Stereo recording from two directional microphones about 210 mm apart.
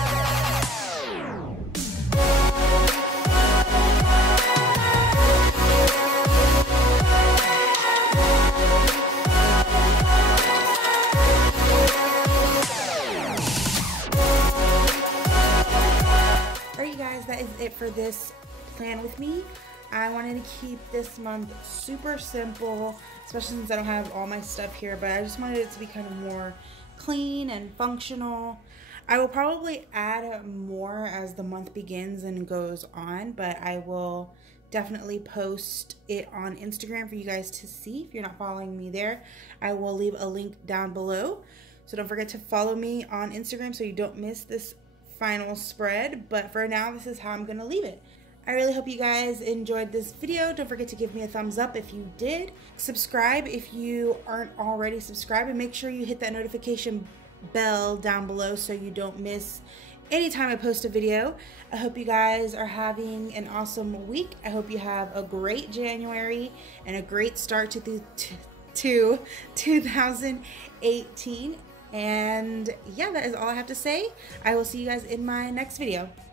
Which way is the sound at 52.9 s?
45° right (ahead or behind).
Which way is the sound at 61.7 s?
35° right (ahead or behind).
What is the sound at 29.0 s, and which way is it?
A woman's voice, 40° right (ahead or behind).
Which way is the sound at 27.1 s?
25° right (ahead or behind).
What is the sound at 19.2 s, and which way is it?
A woman's voice, 50° right (ahead or behind).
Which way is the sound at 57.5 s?
45° right (ahead or behind).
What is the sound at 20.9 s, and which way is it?
A woman's voice, 30° right (ahead or behind).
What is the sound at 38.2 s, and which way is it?
A woman's voice, 30° right (ahead or behind).